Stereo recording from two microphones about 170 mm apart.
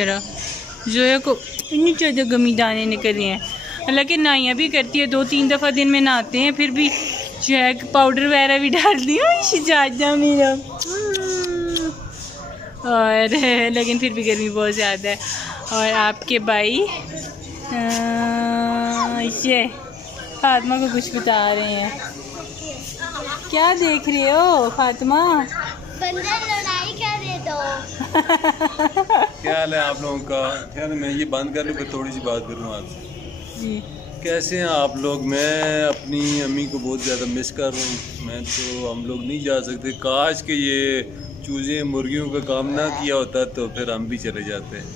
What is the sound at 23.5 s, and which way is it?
A woman's voice, 25° left (ahead or behind).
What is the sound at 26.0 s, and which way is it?
Children playing, 10° right (ahead or behind).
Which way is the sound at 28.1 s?
25° left (ahead or behind).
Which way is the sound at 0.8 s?
5° right (ahead or behind).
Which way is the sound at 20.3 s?
15° left (ahead or behind).